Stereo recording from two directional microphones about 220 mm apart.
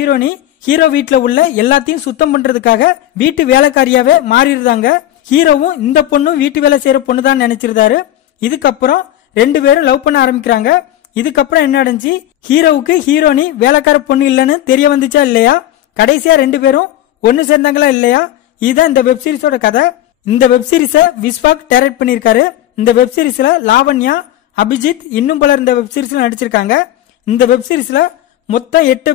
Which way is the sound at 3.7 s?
55° left (ahead or behind).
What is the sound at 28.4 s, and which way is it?
Speech, 40° left (ahead or behind).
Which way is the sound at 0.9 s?
55° left (ahead or behind).